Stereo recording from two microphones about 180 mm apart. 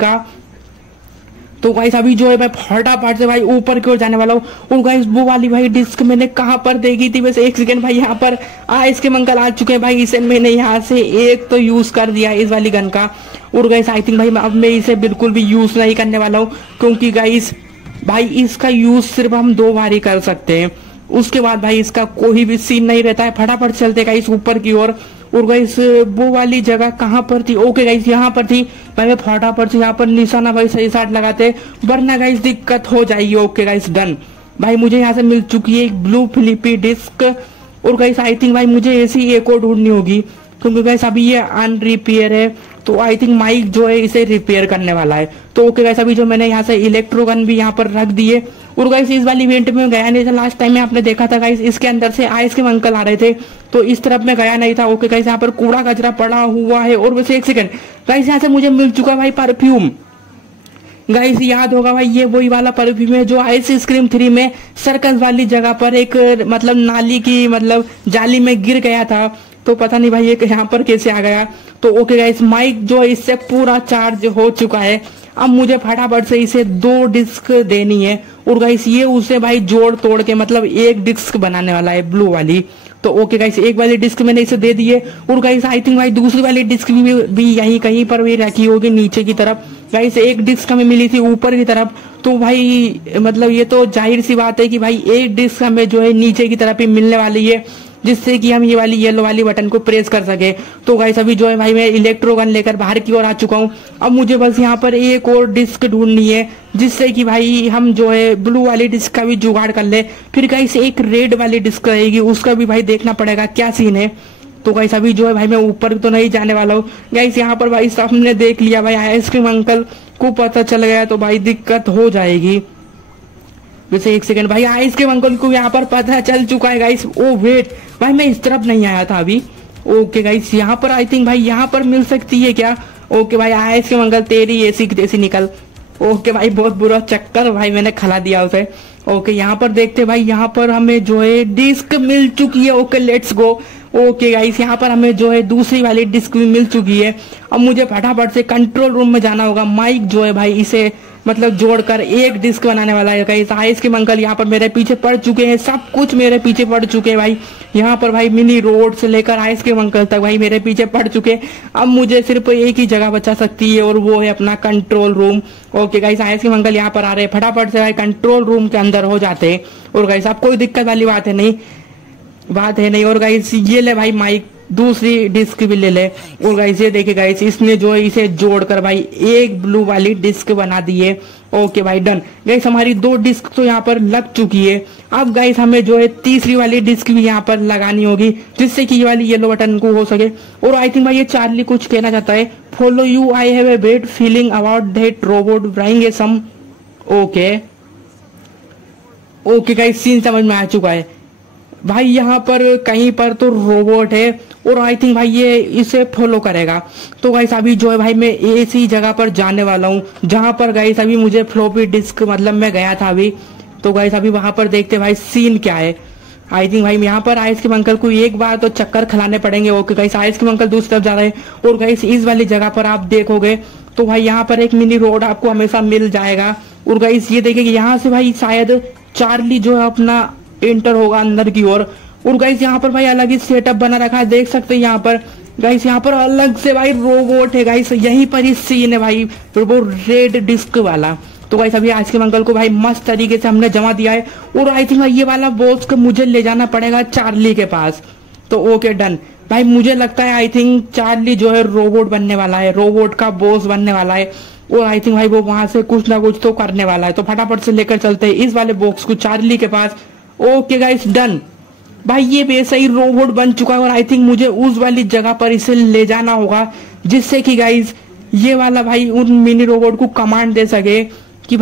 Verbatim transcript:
का। तो गाइस अभी जो है मैं फटाफट से भाई ऊपर की ओर जाने वाला हूँ। और गाइस वो वाली भाई डिस्क मैंने कहाँ पर देखी थी, वैसे एक सेकंड भाई यहाँ पर आइस के अंकल आ चुके हैं भाई। इसे मैंने यहाँ से एक तो यूज कर दिया इस वाली गन का। और गाइस आई थिंक भाई अब मैं इसे बिल्कुल भी यूज नहीं करने वाला हूँ, क्योंकि गाइस भाई इसका यूज सिर्फ हम दो बार ही कर सकते हैं, उसके बाद भाई इसका कोई भी सीन नहीं रहता है। फटाफट चलते गाइस ऊपर की ओर। और गाइस वो वाली जगह कहाँ पर थी, ओके गाइस यहाँ पर थी भाई। फटाफट से यहाँ पर निशाना भाई सही साथ लगाते, वरना गाइस दिक्कत हो जाएगी। ओके गाइस डन भाई, मुझे यहाँ से मिल चुकी है एक ब्लू फ्लिपी डिस्क। और गाइस आई थिंक भाई मुझे ऐसी एक और ढूंढनी होगी, क्योंकि गाइस अभी ये अनरिपेयर है, तो आई थिंक माइक जो है इसे रिपेयर करने वाला है। तो ओके गाइस अभी जो मैंने यहाँ से इलेक्ट्रो गन भी यहाँ पर रख दी है। और गाइस इस वाली इवेंट में गया नहीं था लास्ट टाइम में, आपने देखा था गाइस इसके अंदर से आइस के अंकल आ रहे थे, तो इस तरफ में गया नहीं था। ओके गाइस यहाँ पर कूड़ा कचरा पड़ा हुआ है। और वैसे एक सेकंड गाइस यहाँ से मुझे मिल चुका भाई परफ्यूम। गाइस याद होगा भाई ये वही वाला परफ्यूम है जो आइसक्रीम थ्री में सर्कस वाली जगह पर एक मतलब नाली की मतलब जाली में गिर गया था, तो पता नहीं भाई ये यहाँ पर कैसे आ गया। तो ओके गाइस माइक जो इससे पूरा चार्ज हो चुका है। अब मुझे फटाफट से इसे दो डिस्क देनी है। और गाइस ये उसे भाई जोड़ तोड़ के मतलब एक डिस्क बनाने वाला है ब्लू वाली। तो ओके गाइस एक वाली डिस्क मैंने इसे दे दी है। और गाइस आई थिंक भाई दूसरी वाली डिस्क भी, भी यहीं कहीं पर भी रखी होगी नीचे की तरफ। गाइस एक डिस्क हमें मिली थी ऊपर की तरफ, तो भाई मतलब ये तो जाहिर सी बात है कि भाई एक डिस्क हमें जो है नीचे की तरफ ही मिलने वाली है, जिससे कि हम ये वाली येलो वाली बटन को प्रेस कर सके। तो गाइस अभी जो है भाई मैं इलेक्ट्रो गन लेकर बाहर की ओर आ चुका हूँ। अब मुझे बस यहाँ पर एक और डिस्क ढूंढनी है, जिससे कि भाई हम जो है ब्लू वाली डिस्क का भी जुगाड़ कर ले। फिर गाइस एक रेड वाली डिस्क रहेगी, उसका भी भाई देखना पड़ेगा क्या सीन है। तो गाइस अभी जो है भाई मैं ऊपर तो नहीं जाने वाला हूँ। गाइस यहाँ पर भाई सबने देख लिया भाई, आइसक्रीम अंकल को पता चल गया तो भाई दिक्कत हो जाएगी। वैसे एक सेकंड भाई आइसक्रीम अंकल को यहाँ पर पता चल चुका है गाइस। ओ वेट भाई मैं इस तरफ नहीं आया था अभी। ओके गाइस यहाँ पर आई थिंक भाई यहाँ पर मिल सकती है क्या। ओके भाई आइसक्रीम अंकल तेरी ऐसी जैसी निकल। ओके भाई बहुत बुरा चक्कर भाई मैंने खिला दिया उसे। ओके यहाँ पर देखते भाई, यहाँ पर हमें जो है डिस्क मिल चुकी है। Okay let's go. Okay guys यहाँ पर हमें जो है दूसरी वाली डिस्क भी मिल चुकी है। अब मुझे फटाफट से कंट्रोल रूम में जाना होगा। माइक जो है भाई इसे मतलब जोड़कर एक डिस्क बनाने वाला है। गाइस आइसक्रीम अंकल यहाँ पर मेरे पीछे पड़ चुके हैं, सब कुछ मेरे पीछे पड़ चुके हैं भाई। यहाँ पर भाई मिनी रोड से लेकर आइसक्रीम अंकल तक भाई मेरे पीछे पड़ चुके। अब मुझे सिर्फ एक ही जगह बचा सकती है और वो है अपना control room. Okay guys ice cream uncle यहाँ पर आ रहे हैं, फटाफट से भाई कंट्रोल रूम के अंदर हो जाते हैं। और गाइस अब कोई दिक्कत वाली बात है नहीं बात है नहीं। और गाइस ये ले भाई माइक दूसरी डिस्क भी ले ले। और गाइस ये देखिए गाइस इसने जो है इसे जोड़कर भाई एक ब्लू वाली डिस्क बना दी है। ओके भाई डन। गाइस हमारी दो डिस्क तो यहाँ पर लग चुकी है। अब गाइस हमें जो है तीसरी वाली डिस्क भी यहाँ पर लगानी होगी, जिससे कि ये वाली येलो बटन को हो सके। और आई थिंक भाई ये चार्ली कुछ कहना चाहता है, follow you I have a bad feeling about that robot bring A some. Okay okay guys scene समझ में आ चुका है भाई। यहाँ पर कहीं पर तो रोबोट है और आई थिंक भाई ये इसे फॉलो करेगा। तो गाइस अभी जो है भाई मैं ऐसी जगह पर जाने वाला हूँ जहां पर गाइस अभी मुझे फ्लॉपी डिस्क मतलब मैं गया था अभी। तो गाइस अभी वहां पर देखते भाई सीन क्या है। आई थिंक भाई यहाँ पर आइसक्रीम अंकल को एक बार तो चक्कर खिलाने पड़ेंगे। ओके गाइस आइसक्रीम अंकल दूसरी तरफ जा रहे हैं। और गाइस इस वाली जगह पर आप देखोगे तो भाई यहाँ पर एक मिनी रोड आपको हमेशा मिल जाएगा। और गाइस ये देखिए यहाँ से भाई शायद चार्ली जो है अपना एंटर होगा अंदर की ओर। और, और गाइस यहाँ पर भाई अलग ही सेटअप बना रखा है, देख सकते हैं यहाँ पर गाइस यहाँ पर अलग से भाई रोबोट है गाइस। यहीं पर ही सीन है भाई वो रेड डिस्क वाला। तो गाइस अभी आइसक्रीम अंकल को भाई मस्त तरीके से हमने जमा दिया है। और आई थिंक भाई ये वाला बॉक्स को मुझे ले जाना पड़ेगा चार्ली के पास। तो ओके डन भाई। मुझे लगता है आई थिंक चार्ली जो है रोबोट बनने वाला है, रोबोट का बॉस बनने वाला है। और आई थिंक भाई वो वहां से कुछ ना कुछ तो करने वाला है। तो फटाफट से लेकर चलते हैं इस वाले बॉक्स को चार्ली के पास। ओके गाइस डन भाई ये वैसा ही रोबोट बन चुका है। और आई थिंक मुझे उस वाली जगह पर इसे ले जाना होगा, जिससे कि गाइस ये वाला भाई उन मिनी रोबोट को कमांड दे सके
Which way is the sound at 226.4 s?
50° right (ahead or behind).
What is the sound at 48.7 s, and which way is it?
A man's voice, 35° right (ahead or behind).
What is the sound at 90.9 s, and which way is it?
A man's voice, 50° right (ahead or behind).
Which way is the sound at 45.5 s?
45° right (ahead or behind).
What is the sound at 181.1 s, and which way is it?
Speech, 40° right (ahead or behind).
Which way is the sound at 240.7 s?
45° right (ahead or behind).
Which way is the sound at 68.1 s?
45° right (ahead or behind).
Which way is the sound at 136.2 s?
55° right (ahead or behind).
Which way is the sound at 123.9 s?
55° right (ahead or behind).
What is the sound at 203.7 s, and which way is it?
A man's voice, 55° right (ahead or behind).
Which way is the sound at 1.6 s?
50° right (ahead or behind).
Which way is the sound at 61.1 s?
60° right (ahead or behind).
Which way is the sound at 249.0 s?
50° right (ahead or behind).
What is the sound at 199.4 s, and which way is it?
Speech, 45° right (ahead or behind).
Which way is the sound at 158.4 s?
50° right (ahead or behind).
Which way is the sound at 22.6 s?
50° right (ahead or behind).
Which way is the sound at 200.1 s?
35° right (ahead or behind).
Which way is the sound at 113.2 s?
55° right (ahead or behind).